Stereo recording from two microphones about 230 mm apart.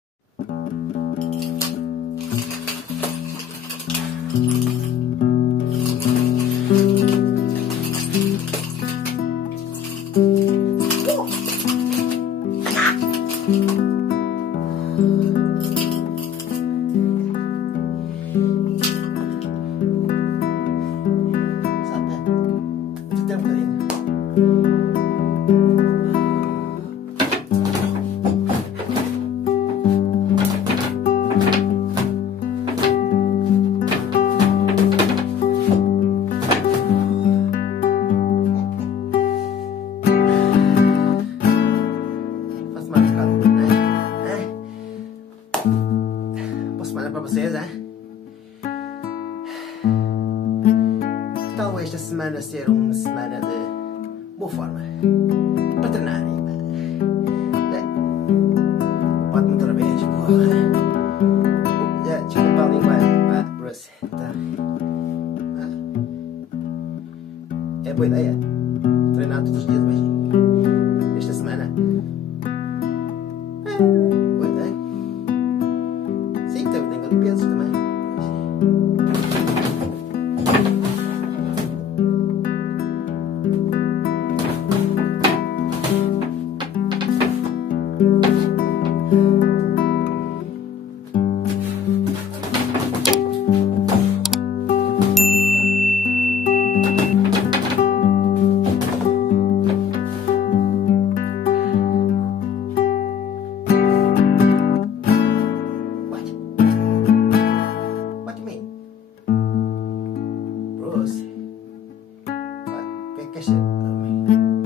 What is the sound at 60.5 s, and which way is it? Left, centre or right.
Music, left.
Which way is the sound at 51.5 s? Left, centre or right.
Centre.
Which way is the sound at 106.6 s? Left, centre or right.
Left.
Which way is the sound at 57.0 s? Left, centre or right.
Left.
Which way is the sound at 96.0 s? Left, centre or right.
Left.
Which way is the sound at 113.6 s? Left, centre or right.
Left.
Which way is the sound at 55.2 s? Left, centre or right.
Left.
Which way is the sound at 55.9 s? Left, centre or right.
Centre.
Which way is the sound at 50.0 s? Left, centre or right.
Left.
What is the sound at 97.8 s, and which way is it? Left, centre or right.
Music, left.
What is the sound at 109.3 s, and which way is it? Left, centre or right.
Music, left.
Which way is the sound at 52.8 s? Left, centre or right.
Centre.